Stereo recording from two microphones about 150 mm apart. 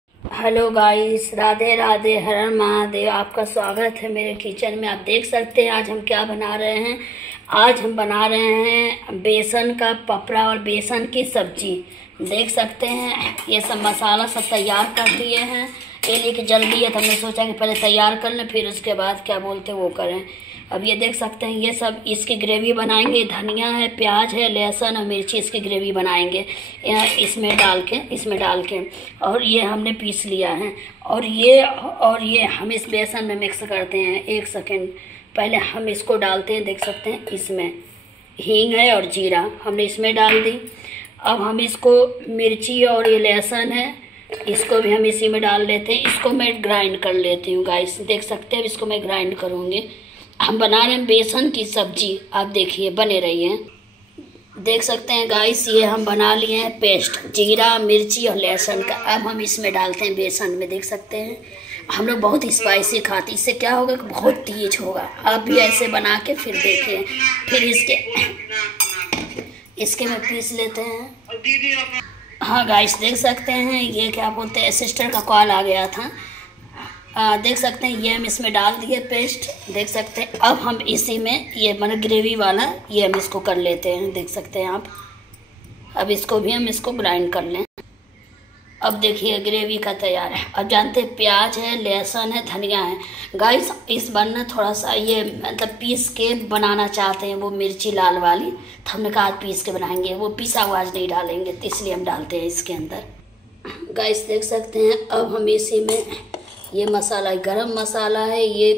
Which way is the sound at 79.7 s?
5° left (ahead or behind).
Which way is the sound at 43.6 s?
10° left (ahead or behind).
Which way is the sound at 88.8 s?
5° left (ahead or behind).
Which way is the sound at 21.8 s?
10° left (ahead or behind).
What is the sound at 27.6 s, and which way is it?
A woman's voice, 10° left (ahead or behind).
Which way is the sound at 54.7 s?
10° left (ahead or behind).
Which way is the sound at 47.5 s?
5° left (ahead or behind).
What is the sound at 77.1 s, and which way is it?
Speech, 10° left (ahead or behind).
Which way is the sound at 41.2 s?
15° left (ahead or behind).